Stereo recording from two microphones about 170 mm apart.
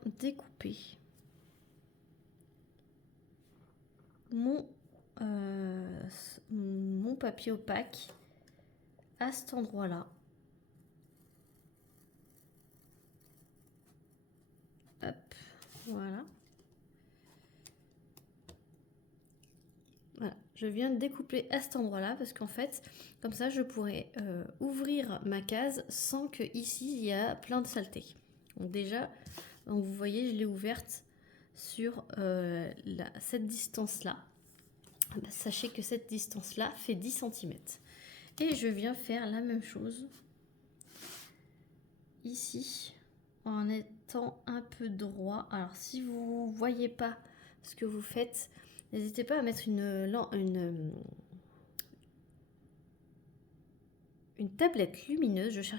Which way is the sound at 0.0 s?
70° left (ahead or behind).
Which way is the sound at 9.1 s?
75° left (ahead or behind).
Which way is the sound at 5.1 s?
75° left (ahead or behind).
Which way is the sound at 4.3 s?
75° left (ahead or behind).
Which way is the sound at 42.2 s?
75° left (ahead or behind).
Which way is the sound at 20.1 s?
55° left (ahead or behind).